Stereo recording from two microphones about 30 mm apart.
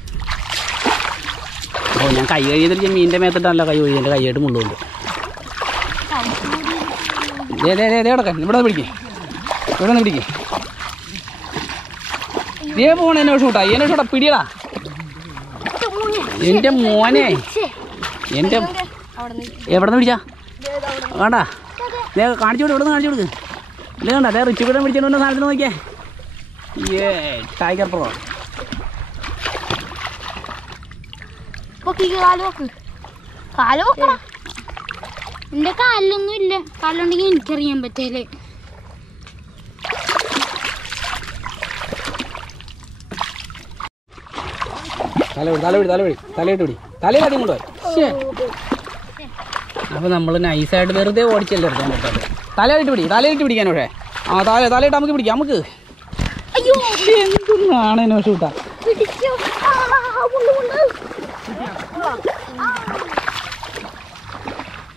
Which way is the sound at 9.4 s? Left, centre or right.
Left.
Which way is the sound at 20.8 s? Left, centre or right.
Centre.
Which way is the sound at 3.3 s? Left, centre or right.
Left.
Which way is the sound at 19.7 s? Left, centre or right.
Left.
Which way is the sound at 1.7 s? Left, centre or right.
Left.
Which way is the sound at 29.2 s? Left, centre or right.
Left.